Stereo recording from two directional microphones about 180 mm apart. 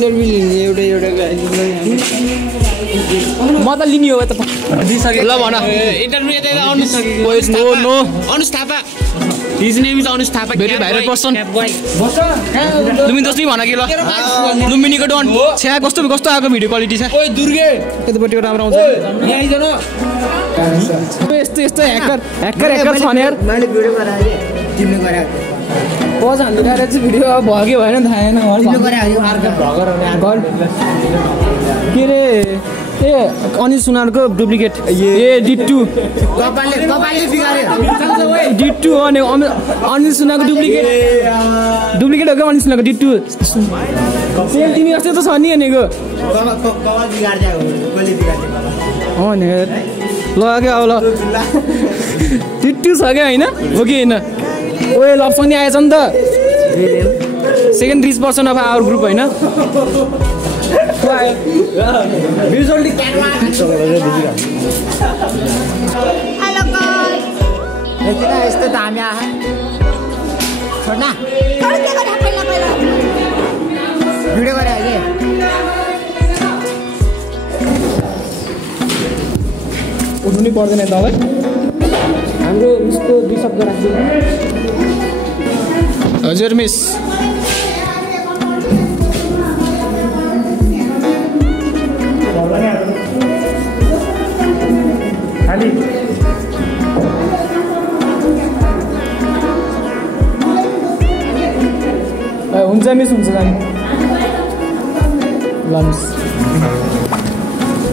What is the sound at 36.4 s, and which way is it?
Speech, 70° left (ahead or behind).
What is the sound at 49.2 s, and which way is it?
Speech, 10° right (ahead or behind).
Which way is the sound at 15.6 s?
5° left (ahead or behind).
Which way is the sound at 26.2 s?
15° left (ahead or behind).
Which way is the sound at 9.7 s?
35° left (ahead or behind).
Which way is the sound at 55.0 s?
10° left (ahead or behind).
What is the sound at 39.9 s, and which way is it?
Speech, 20° right (ahead or behind).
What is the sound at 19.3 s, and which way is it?
A man's voice, 55° left (ahead or behind).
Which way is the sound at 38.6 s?
5° right (ahead or behind).